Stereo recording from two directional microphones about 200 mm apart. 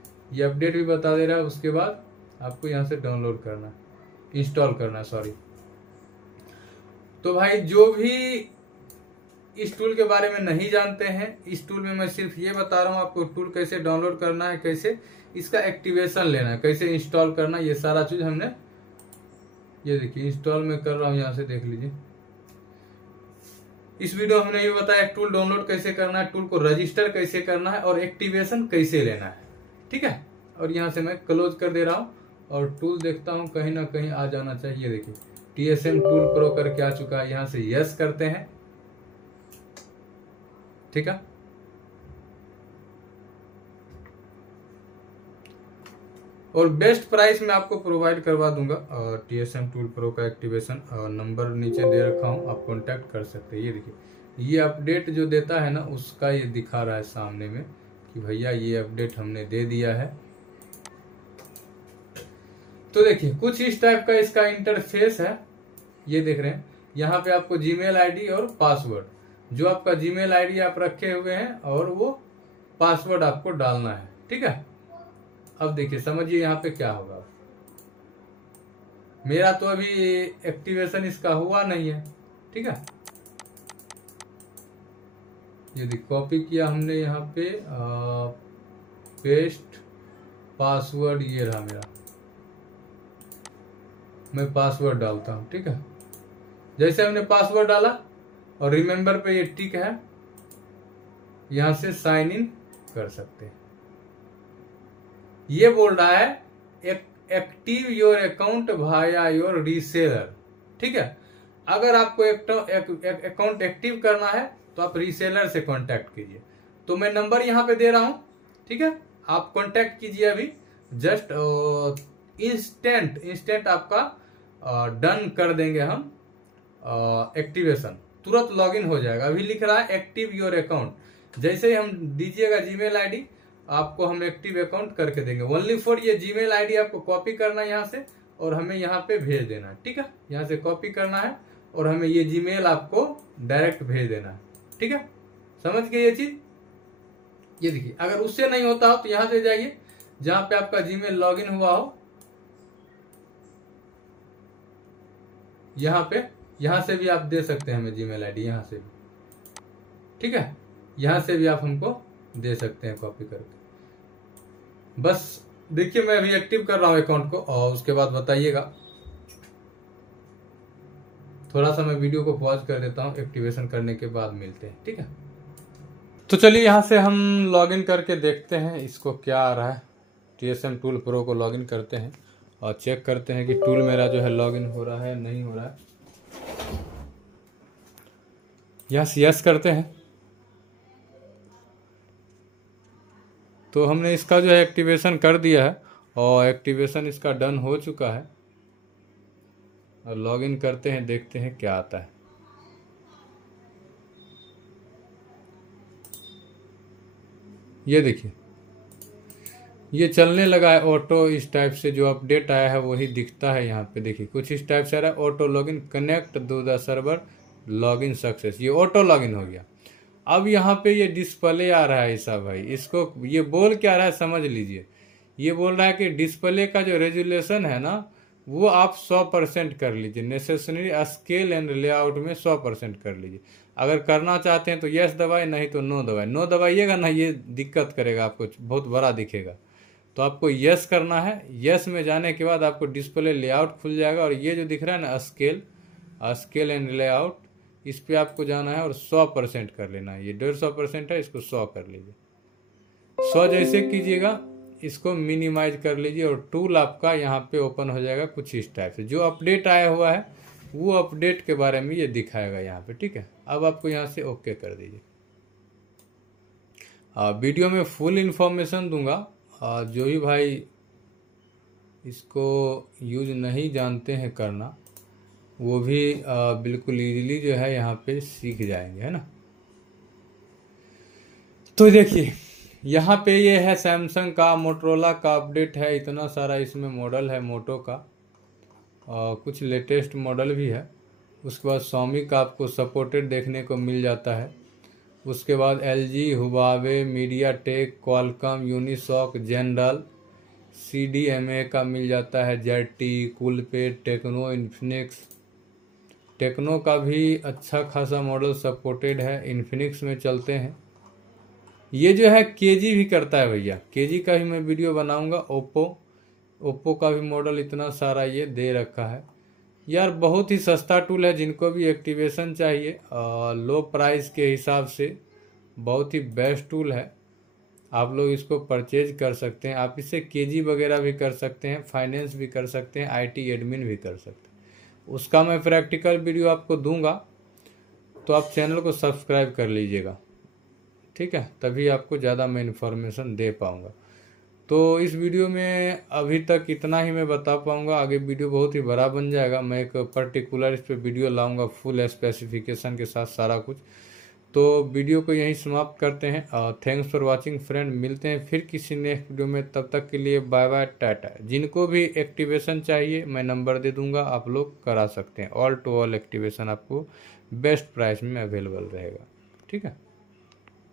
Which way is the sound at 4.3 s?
55° right (ahead or behind).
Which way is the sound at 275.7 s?
40° right (ahead or behind).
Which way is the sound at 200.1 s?
45° right (ahead or behind).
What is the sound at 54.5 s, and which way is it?
Speech, 55° right (ahead or behind).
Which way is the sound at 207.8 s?
45° right (ahead or behind).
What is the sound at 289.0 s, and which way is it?
Speech, 35° right (ahead or behind).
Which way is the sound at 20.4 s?
55° right (ahead or behind).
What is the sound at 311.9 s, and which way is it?
Speech, 35° right (ahead or behind).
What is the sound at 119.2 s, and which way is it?
Speech, 55° right (ahead or behind).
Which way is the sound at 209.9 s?
45° right (ahead or behind).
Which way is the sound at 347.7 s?
40° right (ahead or behind).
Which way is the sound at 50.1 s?
60° right (ahead or behind).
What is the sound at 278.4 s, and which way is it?
Speech, 40° right (ahead or behind).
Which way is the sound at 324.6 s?
40° right (ahead or behind).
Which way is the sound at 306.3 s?
40° right (ahead or behind).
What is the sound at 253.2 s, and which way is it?
A man's voice, 40° right (ahead or behind).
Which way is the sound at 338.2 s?
40° right (ahead or behind).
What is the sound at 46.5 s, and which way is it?
Speech, 55° right (ahead or behind).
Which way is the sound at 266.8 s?
40° right (ahead or behind).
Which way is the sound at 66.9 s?
55° right (ahead or behind).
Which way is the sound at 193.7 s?
40° right (ahead or behind).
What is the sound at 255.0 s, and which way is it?
Speech, 45° right (ahead or behind).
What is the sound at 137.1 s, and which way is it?
Speech, 50° right (ahead or behind).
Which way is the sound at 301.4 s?
40° right (ahead or behind).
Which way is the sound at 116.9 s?
55° right (ahead or behind).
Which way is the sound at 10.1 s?
55° right (ahead or behind).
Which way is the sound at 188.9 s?
35° right (ahead or behind).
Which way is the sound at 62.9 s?
50° right (ahead or behind).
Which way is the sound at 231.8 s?
40° right (ahead or behind).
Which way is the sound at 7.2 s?
55° right (ahead or behind).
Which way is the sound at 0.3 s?
55° right (ahead or behind).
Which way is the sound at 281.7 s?
35° right (ahead or behind).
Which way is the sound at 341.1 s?
40° right (ahead or behind).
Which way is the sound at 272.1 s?
40° right (ahead or behind).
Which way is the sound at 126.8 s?
55° right (ahead or behind).